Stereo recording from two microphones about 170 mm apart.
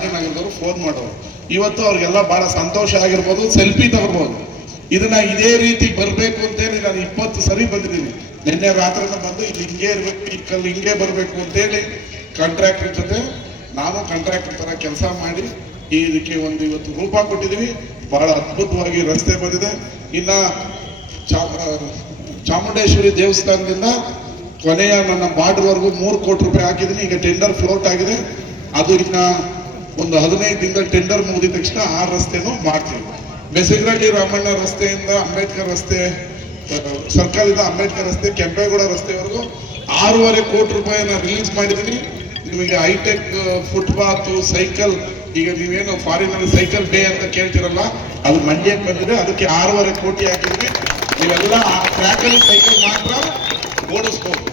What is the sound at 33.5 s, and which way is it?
A man's voice, 60° right (ahead or behind).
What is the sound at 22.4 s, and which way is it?
A man's voice, 50° right (ahead or behind).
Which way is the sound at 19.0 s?
55° right (ahead or behind).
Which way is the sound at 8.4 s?
55° right (ahead or behind).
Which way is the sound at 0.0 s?
55° right (ahead or behind).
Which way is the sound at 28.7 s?
50° right (ahead or behind).